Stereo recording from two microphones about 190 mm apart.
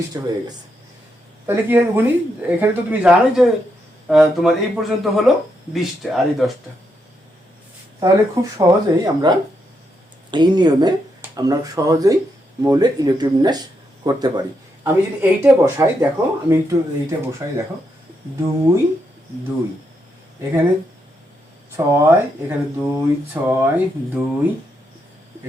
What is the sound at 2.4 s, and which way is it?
Speech, 10° right (ahead or behind).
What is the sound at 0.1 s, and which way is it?
Speech, 20° right (ahead or behind).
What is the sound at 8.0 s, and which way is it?
Speech, 20° right (ahead or behind).